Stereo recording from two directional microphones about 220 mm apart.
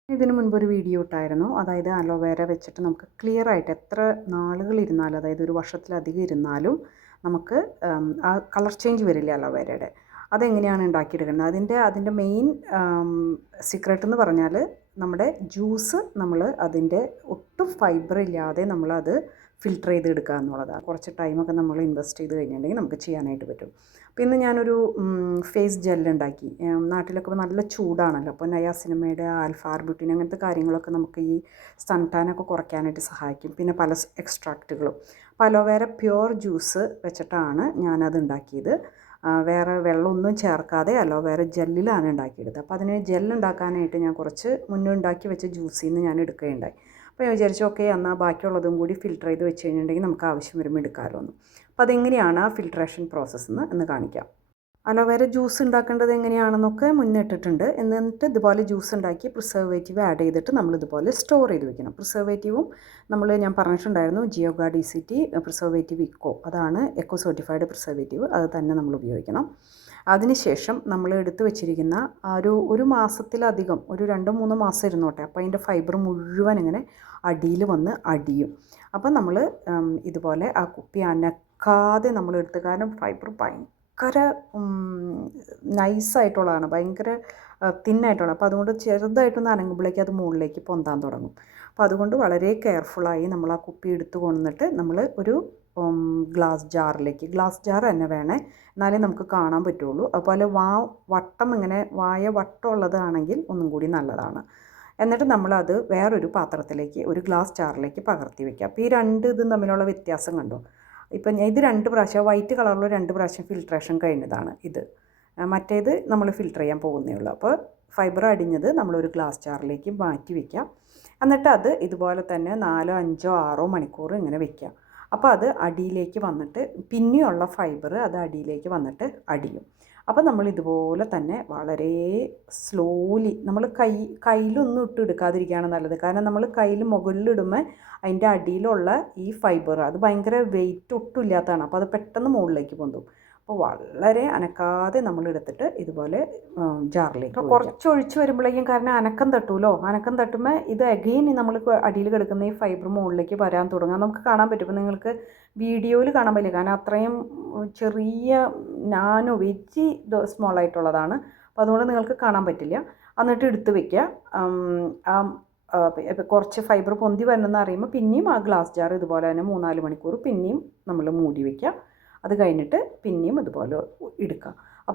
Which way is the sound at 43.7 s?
15° right (ahead or behind).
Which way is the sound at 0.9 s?
30° right (ahead or behind).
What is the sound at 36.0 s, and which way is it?
A woman's voice, 20° right (ahead or behind).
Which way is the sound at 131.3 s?
20° right (ahead or behind).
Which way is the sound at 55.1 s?
10° right (ahead or behind).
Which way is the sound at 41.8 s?
15° right (ahead or behind).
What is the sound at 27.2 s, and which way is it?
A woman's voice, 20° right (ahead or behind).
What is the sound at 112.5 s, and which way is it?
Speech, 20° right (ahead or behind).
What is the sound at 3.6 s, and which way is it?
A woman's voice, 30° right (ahead or behind).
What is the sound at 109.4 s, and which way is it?
Speech, 15° right (ahead or behind).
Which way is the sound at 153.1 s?
15° right (ahead or behind).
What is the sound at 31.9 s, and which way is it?
A woman's voice, 20° right (ahead or behind).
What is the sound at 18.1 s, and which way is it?
A woman's voice, 15° right (ahead or behind).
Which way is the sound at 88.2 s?
25° right (ahead or behind).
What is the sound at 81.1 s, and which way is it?
A woman's voice, 25° right (ahead or behind).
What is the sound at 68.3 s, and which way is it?
A woman's voice, 25° right (ahead or behind).